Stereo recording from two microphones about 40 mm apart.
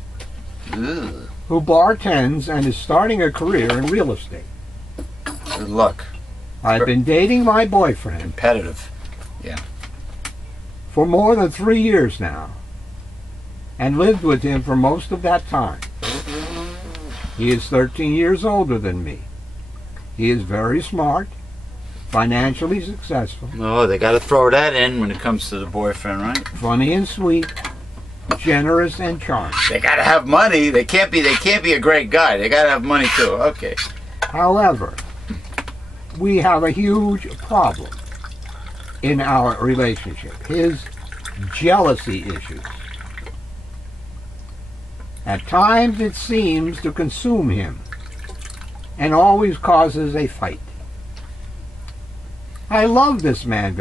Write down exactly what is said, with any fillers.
Ugh. Who bartends and is starting a career in real estate. Good luck. I've been dating my boyfriend. Competitive. Yeah. For more than three years now. And lived with him for most of that time. He is thirteen years older than me. He is very smart, financially successful. Oh, they got to throw that in when it comes to the boyfriend, right? Funny and sweet, generous and charming. They got to have money. They can't be. They can't be a great guy. They got to have money too. Okay. However, we have a huge problem in our relationship. His jealousy issues. At times it seems to consume him and always causes a fight. I love this man very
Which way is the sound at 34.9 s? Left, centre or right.
Centre.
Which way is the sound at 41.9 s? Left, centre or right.
Centre.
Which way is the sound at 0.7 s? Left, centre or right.
Centre.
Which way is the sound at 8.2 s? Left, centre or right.
Centre.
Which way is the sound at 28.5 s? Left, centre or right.
Left.